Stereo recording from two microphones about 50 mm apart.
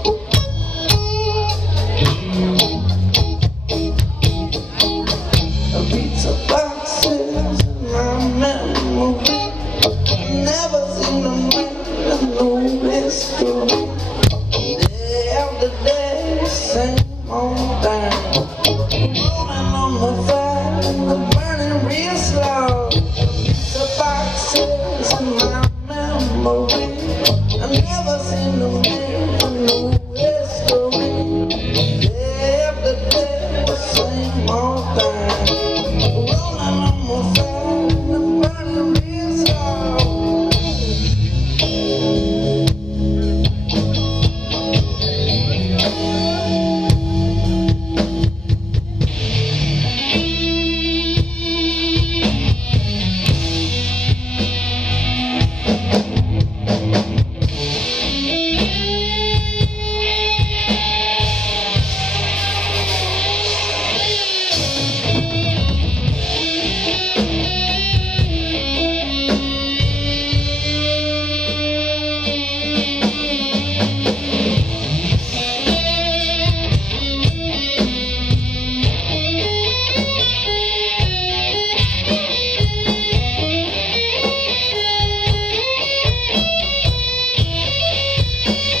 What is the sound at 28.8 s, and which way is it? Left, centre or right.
Music, left.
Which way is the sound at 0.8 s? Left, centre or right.
Left.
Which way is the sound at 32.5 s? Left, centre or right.
Centre.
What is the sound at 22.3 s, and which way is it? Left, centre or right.
Music, centre.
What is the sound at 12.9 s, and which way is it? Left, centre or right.
Music, centre.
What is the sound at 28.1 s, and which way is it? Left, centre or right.
Music, centre.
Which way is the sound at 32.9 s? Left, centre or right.
Left.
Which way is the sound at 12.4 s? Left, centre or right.
Centre.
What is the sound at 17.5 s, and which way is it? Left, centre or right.
Music, centre.